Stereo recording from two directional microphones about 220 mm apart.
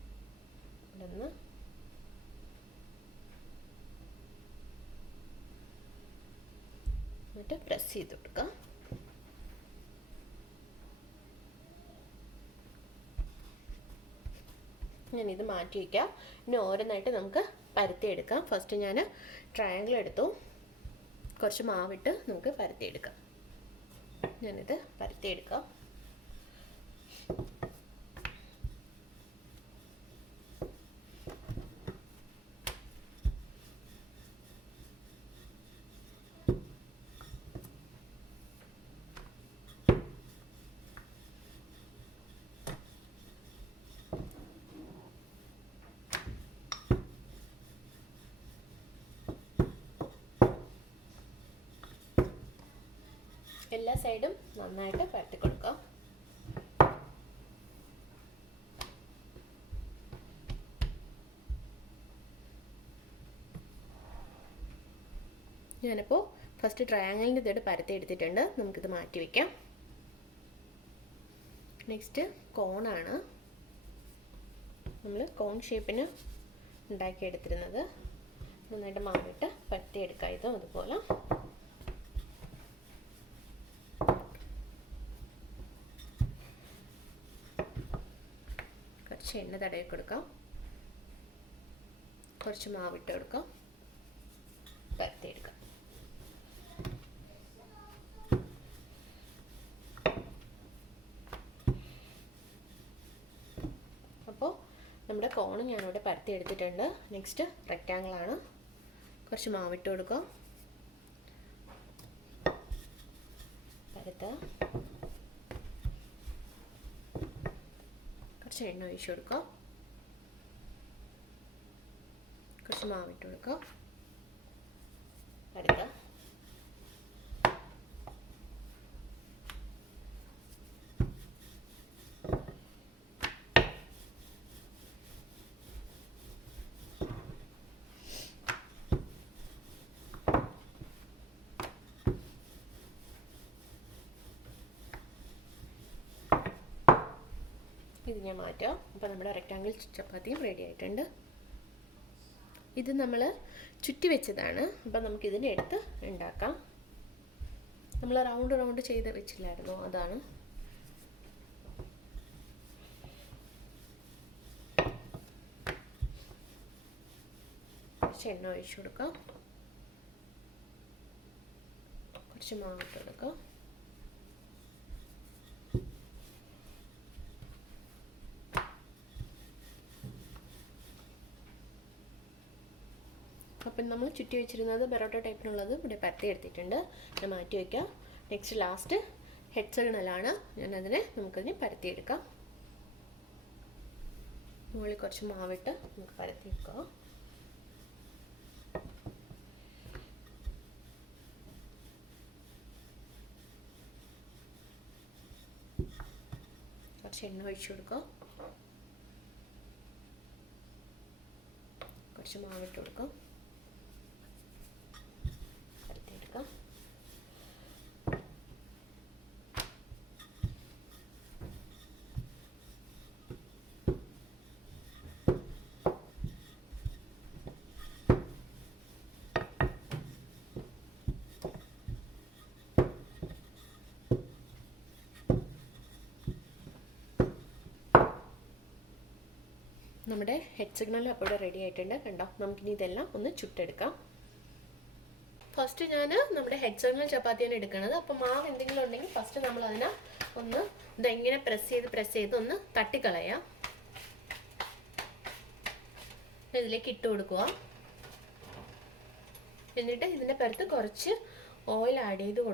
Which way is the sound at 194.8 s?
45° left (ahead or behind).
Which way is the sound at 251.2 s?
45° left (ahead or behind).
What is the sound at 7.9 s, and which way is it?
A woman's voice, 35° left (ahead or behind).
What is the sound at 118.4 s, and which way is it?
Speech, 40° left (ahead or behind).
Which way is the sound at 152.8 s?
40° left (ahead or behind).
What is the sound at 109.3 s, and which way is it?
Speech, 45° left (ahead or behind).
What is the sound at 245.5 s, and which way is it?
A woman's voice, 45° left (ahead or behind).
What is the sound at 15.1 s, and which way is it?
A woman's voice, 35° left (ahead or behind).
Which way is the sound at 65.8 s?
45° left (ahead or behind).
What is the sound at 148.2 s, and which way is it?
A woman's voice, 25° left (ahead or behind).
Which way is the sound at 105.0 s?
30° left (ahead or behind).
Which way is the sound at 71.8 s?
45° left (ahead or behind).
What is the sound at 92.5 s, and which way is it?
A woman's voice, 45° left (ahead or behind).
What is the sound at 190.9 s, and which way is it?
A woman's voice, 35° left (ahead or behind).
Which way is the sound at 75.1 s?
35° left (ahead or behind).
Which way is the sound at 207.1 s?
35° left (ahead or behind).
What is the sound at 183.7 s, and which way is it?
A woman's voice, 35° left (ahead or behind).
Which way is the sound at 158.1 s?
30° left (ahead or behind).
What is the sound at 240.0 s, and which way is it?
A woman's voice, 40° left (ahead or behind).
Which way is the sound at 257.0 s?
40° left (ahead or behind).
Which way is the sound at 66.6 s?
40° left (ahead or behind).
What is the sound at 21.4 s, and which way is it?
Speech, 40° left (ahead or behind).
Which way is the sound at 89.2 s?
45° left (ahead or behind).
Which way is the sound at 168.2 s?
35° left (ahead or behind).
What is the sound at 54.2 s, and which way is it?
A woman's voice, 25° left (ahead or behind).